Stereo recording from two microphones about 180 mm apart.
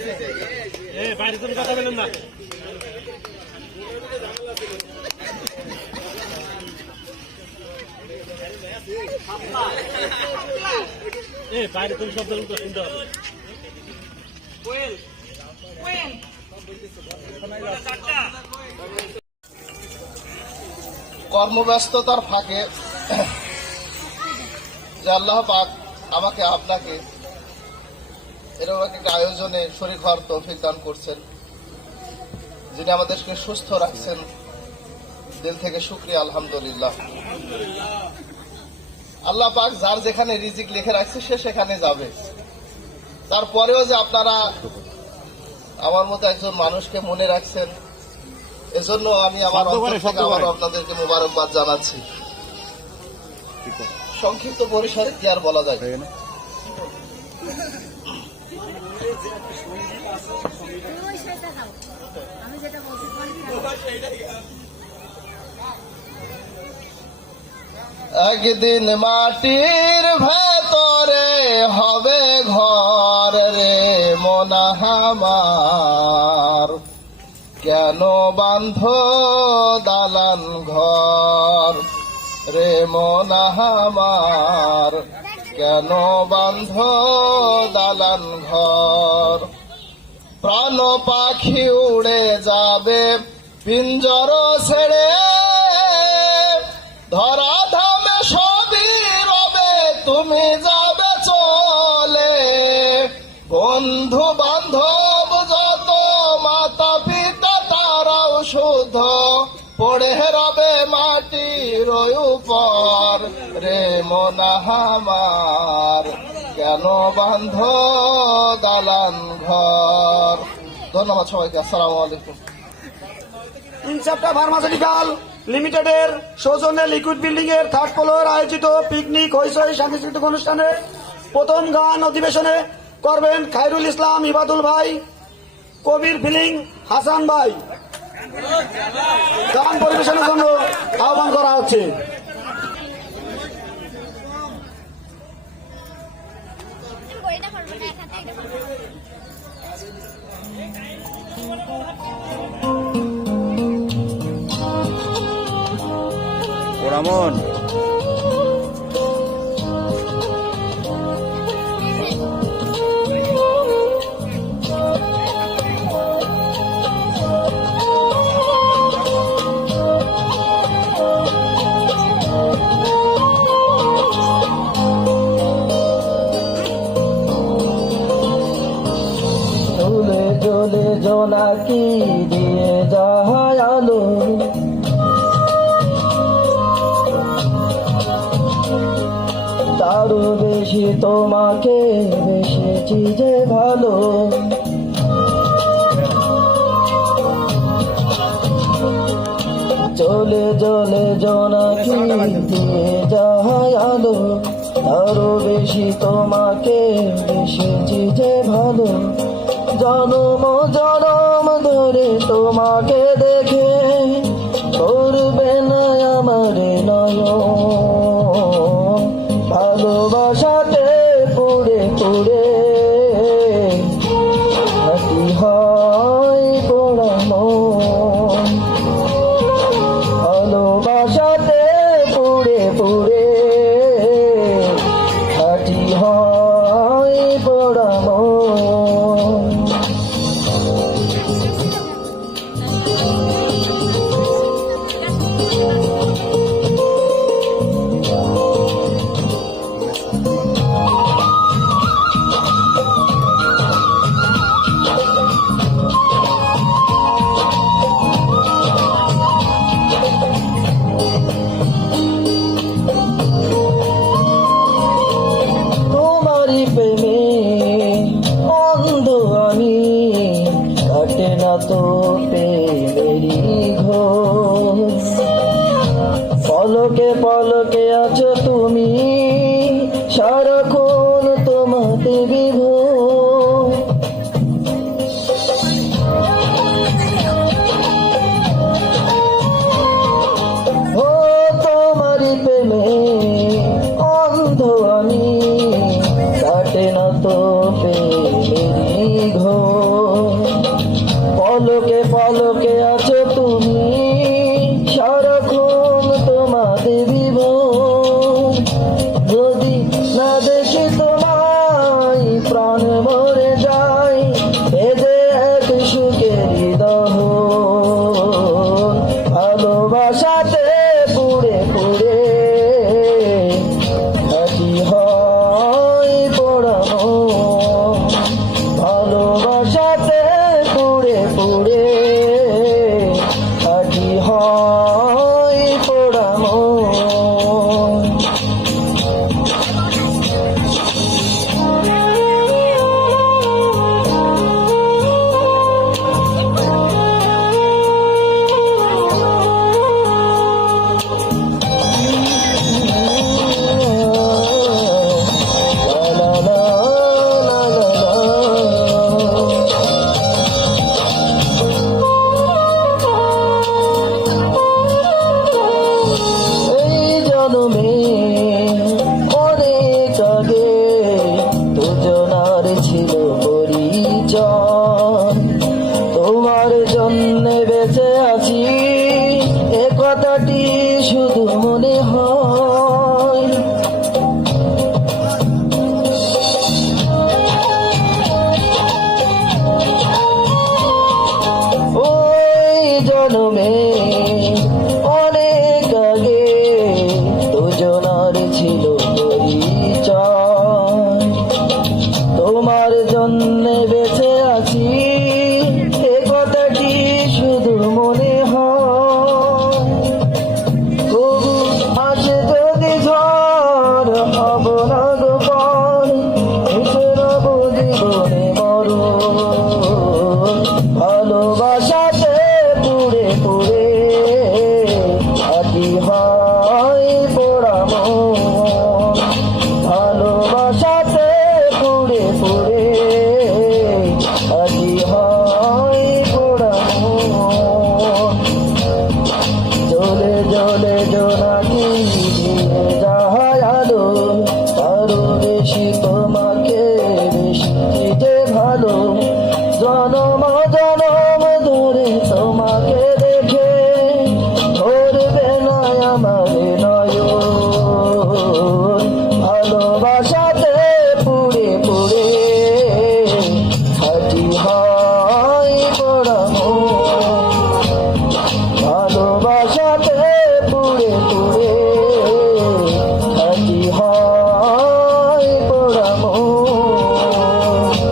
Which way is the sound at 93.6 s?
30° left (ahead or behind).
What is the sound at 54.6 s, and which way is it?
Music, 35° left (ahead or behind).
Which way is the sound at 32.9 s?
25° left (ahead or behind).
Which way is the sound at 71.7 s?
30° left (ahead or behind).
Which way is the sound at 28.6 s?
30° left (ahead or behind).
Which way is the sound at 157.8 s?
30° left (ahead or behind).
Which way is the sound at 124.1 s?
30° left (ahead or behind).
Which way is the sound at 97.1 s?
30° left (ahead or behind).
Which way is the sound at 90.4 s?
30° left (ahead or behind).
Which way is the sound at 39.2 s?
35° left (ahead or behind).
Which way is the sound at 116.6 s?
35° left (ahead or behind).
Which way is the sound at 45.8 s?
35° left (ahead or behind).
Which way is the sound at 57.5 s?
55° right (ahead or behind).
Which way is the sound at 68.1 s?
35° left (ahead or behind).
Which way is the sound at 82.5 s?
30° left (ahead or behind).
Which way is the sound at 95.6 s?
30° left (ahead or behind).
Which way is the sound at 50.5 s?
25° left (ahead or behind).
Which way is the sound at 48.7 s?
30° left (ahead or behind).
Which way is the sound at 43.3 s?
35° left (ahead or behind).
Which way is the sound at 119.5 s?
35° left (ahead or behind).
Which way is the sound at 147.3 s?
30° right (ahead or behind).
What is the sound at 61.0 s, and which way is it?
Chatter, 70° left (ahead or behind).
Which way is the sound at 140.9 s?
30° left (ahead or behind).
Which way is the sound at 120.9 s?
35° left (ahead or behind).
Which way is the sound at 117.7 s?
35° left (ahead or behind).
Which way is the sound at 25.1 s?
30° left (ahead or behind).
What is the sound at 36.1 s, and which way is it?
A man's voice, 25° left (ahead or behind).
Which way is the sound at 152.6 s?
25° left (ahead or behind).